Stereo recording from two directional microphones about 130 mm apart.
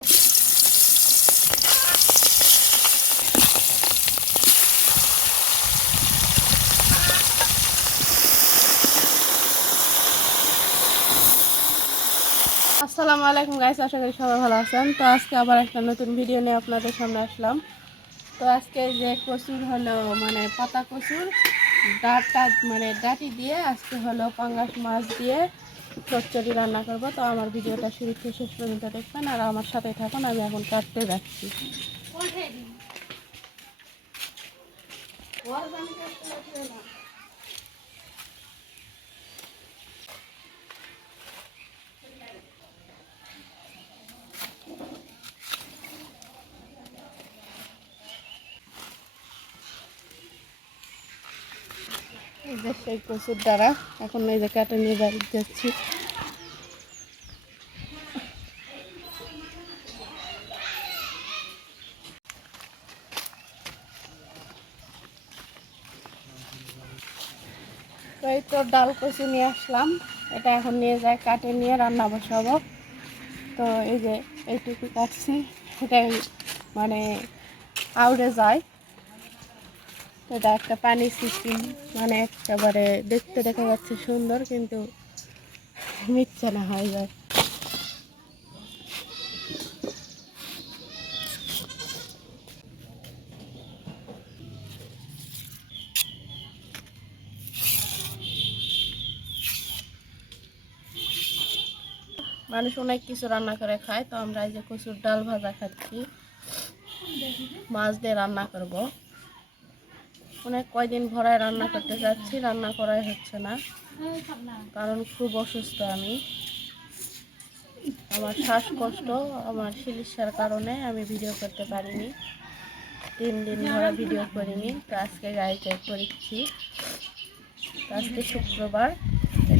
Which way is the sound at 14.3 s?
25° left (ahead or behind).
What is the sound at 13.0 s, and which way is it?
A woman's voice, 30° left (ahead or behind).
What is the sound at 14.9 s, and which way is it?
A woman's voice, 40° left (ahead or behind).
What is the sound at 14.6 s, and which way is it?
A child's voice, 15° left (ahead or behind).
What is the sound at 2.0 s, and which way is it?
Sizzle, 20° left (ahead or behind).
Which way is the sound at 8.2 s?
Centre (ahead or behind).